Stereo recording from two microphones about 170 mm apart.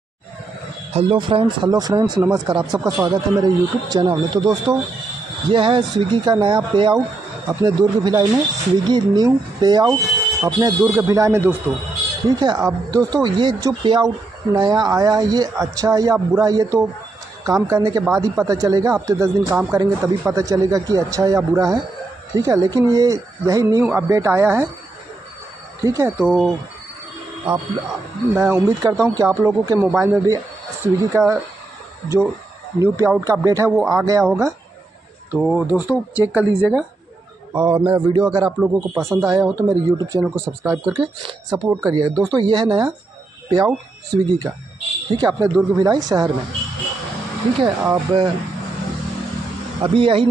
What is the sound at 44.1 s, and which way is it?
Speech, 25° right (ahead or behind).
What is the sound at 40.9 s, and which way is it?
Speech, 30° right (ahead or behind).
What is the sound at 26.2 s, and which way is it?
Speech, 5° right (ahead or behind).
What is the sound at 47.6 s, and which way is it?
Speech, 25° right (ahead or behind).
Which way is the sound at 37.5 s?
25° right (ahead or behind).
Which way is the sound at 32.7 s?
20° right (ahead or behind).